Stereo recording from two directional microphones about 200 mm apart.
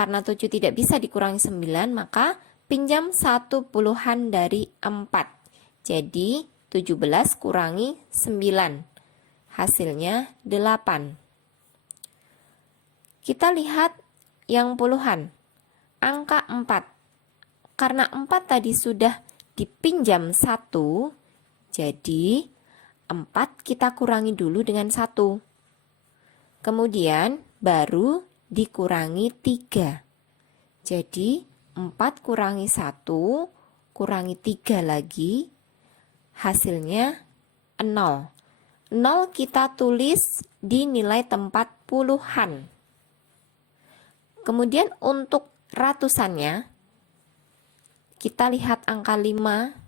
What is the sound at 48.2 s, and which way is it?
A woman's voice, 35° left (ahead or behind).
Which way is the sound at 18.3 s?
35° left (ahead or behind).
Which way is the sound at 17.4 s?
35° left (ahead or behind).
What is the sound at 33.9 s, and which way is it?
A woman's voice, 30° left (ahead or behind).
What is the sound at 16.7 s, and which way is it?
Speech, 35° left (ahead or behind).